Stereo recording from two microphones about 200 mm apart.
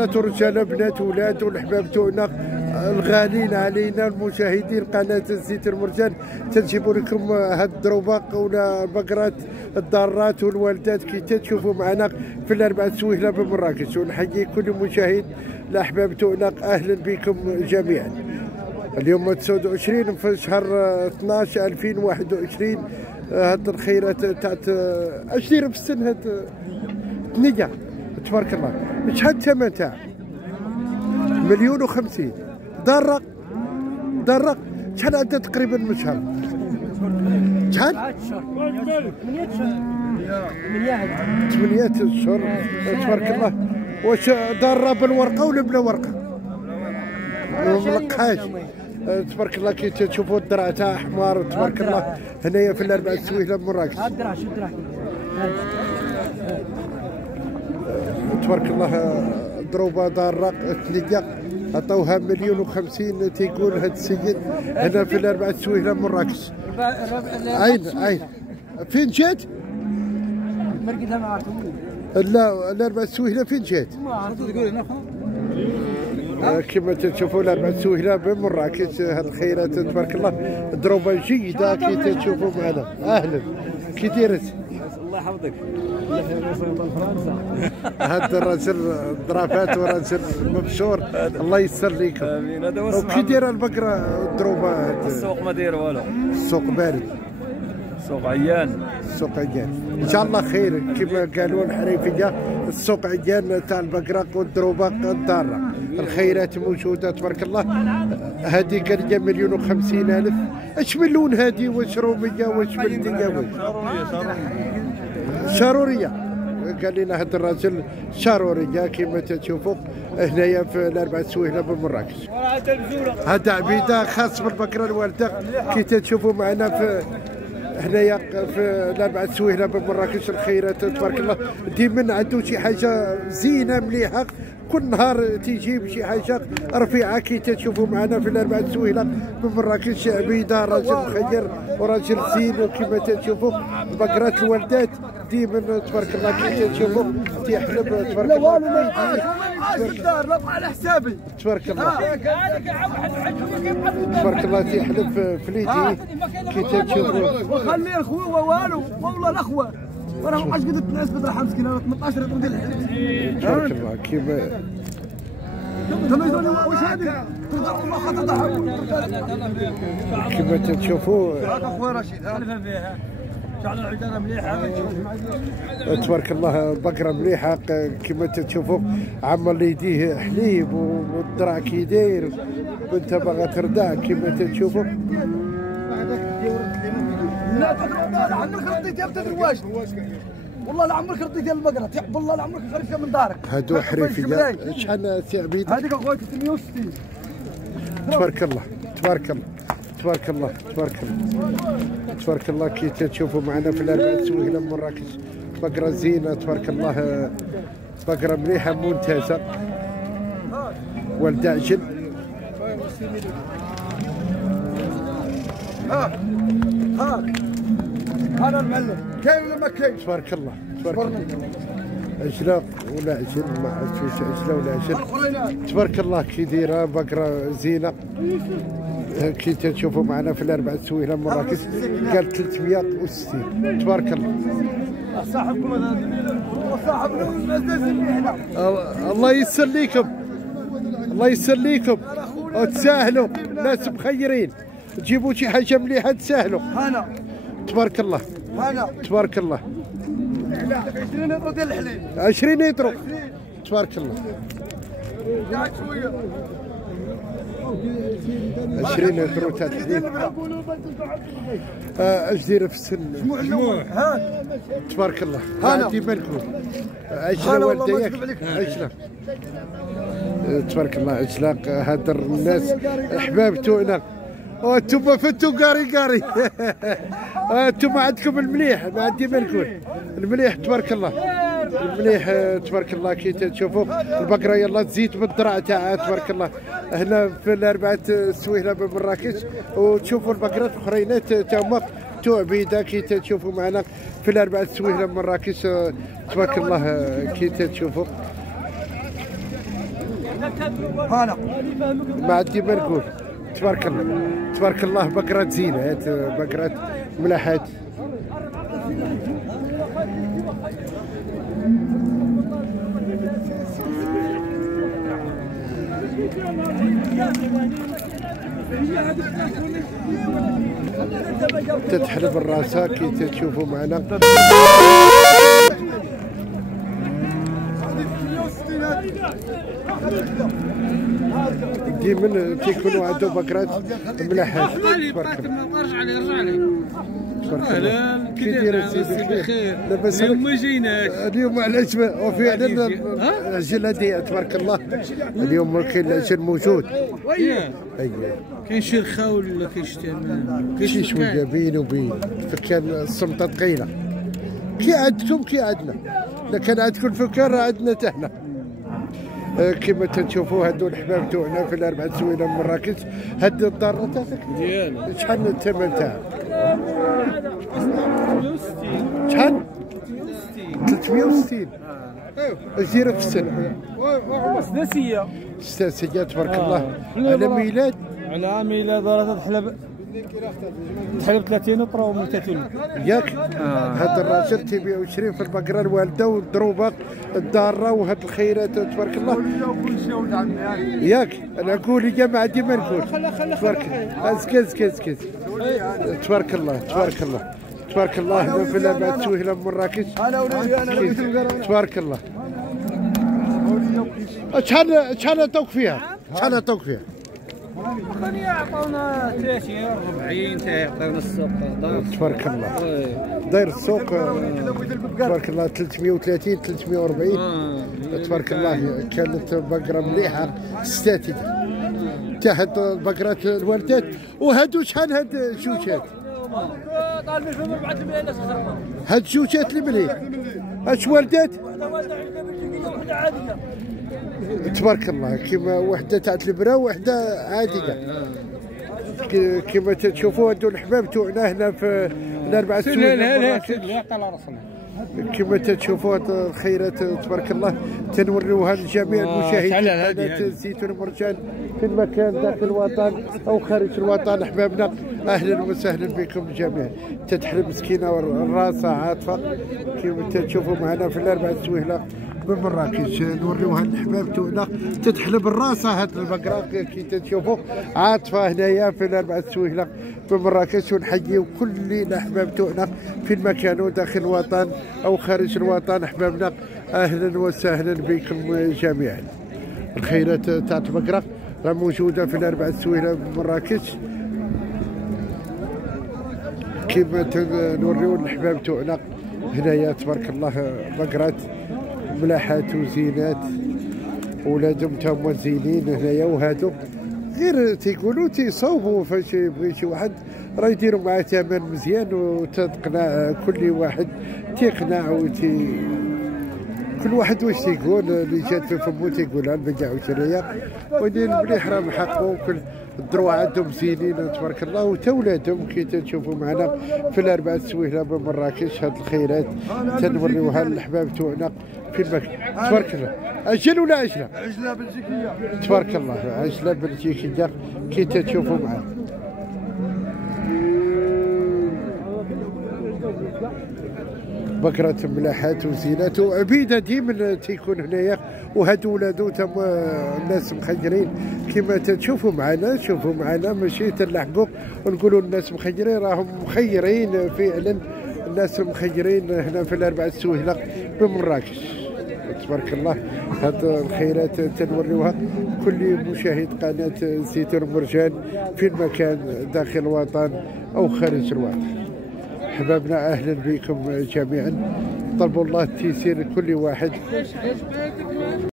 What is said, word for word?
رسالة بنات ولاد والحباب تاعنا الغالين علينا المشاهدين قناة زيت المرجان، تنجيب لكم هاد الدروباق ولا البقرات الضارات والوالدات كي تشوفوا معنا في الأربعة سويهلة بمراكش. ونحيي كل مشاهد الأحباب تاعنا، أهلا بكم جميعا. اليوم تسعة وعشرين في شهر اثناش ألفين وواحد وعشرين. هاد الخيرات تاعت اش دايره في السن هاد ثنيه تبارك الله. شحال الثمن تاع؟ مليون وخمسين. ضرق ضرق شحال عندها تقريبا من شهر؟ شحال؟ ثمانية اشهر تبارك الله. واش ضاره بالورقه ولا بلا ورقه؟ ما ملقحاش تبارك الله. كي تشوفوا الدرع تاع حمار تبارك الله هنايا في الأربعة سويهلة بمراكش. الدرع شو الدرع تبارك الله. ضروبه ضاره ثنيه عطاوها مليون وخمسين. تيقول هذا السيد هنا في الأربعة سويهلة بمراكش. عين عين فين جات؟ مرقدها ما عرفتش. لا الأربعة سويهلة فين جات؟ ما عرفت تقول هنا كما تشوفوا الأربعة سويهلة بمراكش. هاد الخيرات تبارك الله. ضروبه جيده كي تشوفوا معنا. اهلا كي دايرت؟ الله يحفظك. فرنسا. هذا الراجل ضرافات وراجل مبشور، الله يسر ليكم. امين. هذا هو كي دايره البقره الضروبه؟ السوق ما داير والو، السوق بارد، السوق عيان، السوق عيان. ان شاء الله خير كما قالوا الحريفيه. السوق عيان تاع البقره والضروبه الضاره. الخيرات موجوده تبارك الله. هذه قال لي مليون وخمسين الف. اش من لون هذه؟ واش روميه واش بلديه واش؟ شاروريه. قال لنا هذا الراجل شاروريه كما تشوفوا هنايا في الأربعة سويهلة بمراكش. هذا عبيده خاص بالبقره الوالده كي تشوفوا معنا في هنايا في الأربعة سويهلة بمراكش. الخيرات تبارك الله. ديما عنده شي حاجه زينه مليحه، كل نهار تيجيب شي حاجه رفيعه كي تشوفوا معنا في الأربعة سويهلة بمراكش. عبيده راجل خير وراجل زين وكما تشوفوا البقرات الوالدات ديما تبارك الله كي تشوفوا تيحلب تبارك الله. لا لا على حسابي تبارك الله. تبارك الله تيحلب في ليدي كي تشوفوا. خلي الخوه والو والله الاخوه وراه ما عادش قد الناس بدرهم مسكين. راه ثمنطاش ريال ديال الحليب تبارك الله. كيما واش هذه تقدر ما خاطر تحول كما تشوفوا. هذا خويا رشيد عارفه فيها شعل العداره مليحه تبارك الله. بقره مليحه كما تشوفوا. عمل يديه حليب والدرع كي داير، بنتها باغا ترضع كما تشوفوا. لا عمرك رديتها بتدرواش والله لا عمرك رديتها البقره والله لا عمرك خرجتها من دارك. هادو حريفيه. شحال سي عبيد؟ هذيك اخويا ثلاثمية وستين. تبارك الله تبارك الله تبارك الله تبارك الله تبارك الله. كي تشوفوا معنا في الأربعة سويهلة بمراكش. بقره زينه تبارك الله، بقره مليحه ممتازه والد عجل. ها ها هذا المعلم كاين ولا ما كاين؟ تبارك الله تبارك الله. عجله ولا عجل؟ ما عرفتش عجله ولا عجل. تبارك الله كي دايره بقره زينه كي تشوفوا معنا في الأربعة سويهلة مراكش. قال ثلاثمية وستين. تبارك الله. صاحبكم هذا صاحبنا الله يسر ليكم، الله يسر ليكم تساهلوا. ناس مخيرين تجيبوا شي حاجه مليحه تساهلوا. هنا تبارك الله. هنا تبارك الله. عشرين لتر ديال الحليب. عشرين لتر تبارك الله. قاعد شويه عشرين لتر تاع الحليب. اش دايره في السن؟ مجموع ها تبارك الله. هادي مالكم عجله والده ياك؟ عجله تبارك الله. عجله. هاد الناس احباب تاعنا. وانتم فتوا قاري قاري. انتم عندكم المليح ما عندي مالكم المليح تبارك الله. المليح تبارك الله كي تشوفوا البقره يلا تزيد بالدرع تاعها تبارك الله. هنا في الأربعة سويهلة بمراكش. وتشوفوا البقرات الاخرينات تاهما تو عبيده كي تشوفوا معنا في الأربعة سويهلة بمراكش تبارك الله كي تشوفوا. فوالا ما عاد كيما نقول تبارك الله تبارك الله بقرات زينات بقرات ملاحات. تتحلب الراسة كي تشوفوا معنا. ديما تيكونوا عنده بقرات ملاحات تبارك الله. ارجع لي ارجع لي اهلا كي داير سيدي بخير؟ لاباس اليوم ما جيناش. اليوم علاش وفعلا العجل هذه تبارك الله اليوم كاين العجل موجود. اييه كاين شي رخاول ولا كاين شي تمام؟ كاين شي شويه بين وبين فكان السمطه ثقيله كي عندكم كي عندنا. اذا كان عندكم الفكان راه عندنا حتى حنا. كما تنشوفوا هادو الحباب تاعنا في الاربعه سوينه من مراكش. هاد الدار تاعك ديالها شحال الثمن تاعها؟ شحال؟ ثلاثمية وستين. اش دايره في السنه؟ سداسيه سداسيه تبارك الله. على ميلاد على ميلاد راه تحلب تحلب ثلاثين وطرا من ثلاثين ياك. هذا الراجل تيبيع ويشري في البقره الوالده والدروبه الداره وهاد الخيرات تبارك الله ياك. انا نقول يا ما عندي ما نقول تبارك اسكت اسكت اسكت تبارك الله تبارك الله تبارك الله. هنا في الابعاد سويله من مراكش تبارك الله. شحال شحال عطاوك فيها؟ شحال عطاوك فيها؟ خلينا عطاونا ثلاثين أربعين تا يعطيونا السوق تبارك الله. داير السوق تبارك الله ثلاثمية وثلاثين ثلاثمية وأربعين تبارك الله. كانت بقره مليحه ستاتيك تاع هاد البقرات الوالدات. وهادو شحال هاد الجوجات؟ طالبين فيهم أربعة ملايين خسرنا. هاد الجوجات المليح اش والدات؟ تبارك الله كيما وحده تاع البرا وحده عاديه. كيما تشوفوا هادو الحباب تاعنا هنا في الاربعه سوينه كيما تشوفوا هاد الخيرات تبارك الله تنوريوها لجميع المشاهدين قناه زيتون مرجان في المكان داخل الوطن او خارج الوطن. احبابنا اهلا وسهلا بكم جميعا. تتحلب مسكينه الراسه عاطفه كيما تشوفوا معنا في الاربعه سويله من مراكش. نوريوها للحباب تاعنا تتحلب الراسه هاد البقره كي تشوفوا عاطفه هنايا في الاربعه سويله من مراكش. ونحييو كل الاحباب تاعنا في المكان داخل الوطن او خارج الوطن. احبابنا اهلا وسهلا بكم جميعا. الخيرات تاع البقره راه موجوده في الاربعه سويله من مراكش كيما نوريو للحباب تاعنا هنايا تبارك الله. بقرات ملاحات وزينات ولادهم تاهما زينين هنايا. وهادو غير تيقولوا تيصوبوا فاش يبغي شي واحد راه يديروا معاه ثمن مزيان وتقنع كل واحد تيقنع وتي كل واحد واش تيقول اللي جات في فمو تيقولها البيع والشرايه. ودين مليح راه محققوا كل الدروع عندهم زينين تبارك الله. وتا ولادهم كي تشوفوا معنا في الاربعه سويله بمراكش. هاد الخيرات تنوريوها للحباب تاعنا في المكان تبارك الله. عجل ولا عجله؟ عجله بلجيكيه تبارك الله. عجله بلجيكيه كي تشوفوا معنا. بقرة ملاحات وزينات وعبيده ديما تيكون هنايا. وهادو ولادو تما الناس مخيرين كما تشوفوا معنا. شوفوا معنا ماشي تنلحقوا ونقولوا الناس مخيرين، راهم مخيرين فعلا. الناس مخيرين هنا في الاربعه سويله بمراكش تبارك الله. هاد الخيرات تنوريوها كل مشاهد قناه زيتون مرجان في المكان داخل الوطن او خارج الوطن. حبابنا اهلا بكم جميعا. طلبوا الله التيسير لكل واحد.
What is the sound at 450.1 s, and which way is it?
Speech, 60° left (ahead or behind).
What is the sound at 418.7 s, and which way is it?
Speech, 25° left (ahead or behind).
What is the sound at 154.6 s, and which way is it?
Speech, 5° left (ahead or behind).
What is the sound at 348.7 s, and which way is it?
Speech, 65° left (ahead or behind).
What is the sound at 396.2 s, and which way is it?
Speech, 10° left (ahead or behind).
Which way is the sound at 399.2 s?
5° left (ahead or behind).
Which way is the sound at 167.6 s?
15° left (ahead or behind).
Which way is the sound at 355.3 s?
25° left (ahead or behind).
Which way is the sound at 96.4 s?
15° left (ahead or behind).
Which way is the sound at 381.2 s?
35° right (ahead or behind).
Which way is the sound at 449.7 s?
45° left (ahead or behind).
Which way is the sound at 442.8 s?
55° left (ahead or behind).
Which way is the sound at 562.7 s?
5° left (ahead or behind).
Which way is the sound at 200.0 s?
10° left (ahead or behind).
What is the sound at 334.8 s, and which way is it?
Speech, 65° left (ahead or behind).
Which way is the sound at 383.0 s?
5° left (ahead or behind).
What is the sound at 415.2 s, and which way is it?
Speech, 10° left (ahead or behind).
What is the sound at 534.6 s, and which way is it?
Speech, 10° left (ahead or behind).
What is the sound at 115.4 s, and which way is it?
A man's voice, 10° left (ahead or behind).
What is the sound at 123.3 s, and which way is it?
A man's voice, centre (ahead or behind).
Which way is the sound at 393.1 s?
35° left (ahead or behind).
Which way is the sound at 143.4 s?
30° left (ahead or behind).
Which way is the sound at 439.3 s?
10° left (ahead or behind).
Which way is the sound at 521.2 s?
5° left (ahead or behind).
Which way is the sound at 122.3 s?
40° right (ahead or behind).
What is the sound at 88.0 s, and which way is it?
A man's voice, centre (ahead or behind).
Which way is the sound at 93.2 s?
10° left (ahead or behind).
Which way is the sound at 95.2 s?
5° right (ahead or behind).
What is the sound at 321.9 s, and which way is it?
Speech, centre (ahead or behind).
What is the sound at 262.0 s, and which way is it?
A man's voice, 10° left (ahead or behind).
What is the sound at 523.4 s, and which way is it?
Speech, 10° left (ahead or behind).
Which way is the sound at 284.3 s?
5° left (ahead or behind).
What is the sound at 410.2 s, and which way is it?
Speech, 65° left (ahead or behind).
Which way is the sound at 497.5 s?
15° left (ahead or behind).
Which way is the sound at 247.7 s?
5° left (ahead or behind).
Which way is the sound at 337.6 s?
65° left (ahead or behind).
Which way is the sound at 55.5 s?
65° left (ahead or behind).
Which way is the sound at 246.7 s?
10° right (ahead or behind).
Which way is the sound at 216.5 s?
15° left (ahead or behind).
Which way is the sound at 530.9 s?
50° left (ahead or behind).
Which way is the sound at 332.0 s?
10° left (ahead or behind).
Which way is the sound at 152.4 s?
30° left (ahead or behind).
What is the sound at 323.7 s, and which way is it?
Speech, centre (ahead or behind).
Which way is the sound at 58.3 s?
10° left (ahead or behind).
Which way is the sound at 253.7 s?
30° left (ahead or behind).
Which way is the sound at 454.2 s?
Centre (ahead or behind).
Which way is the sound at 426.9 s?
20° left (ahead or behind).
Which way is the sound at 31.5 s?
15° left (ahead or behind).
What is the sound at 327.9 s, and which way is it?
Chatter, 15° left (ahead or behind).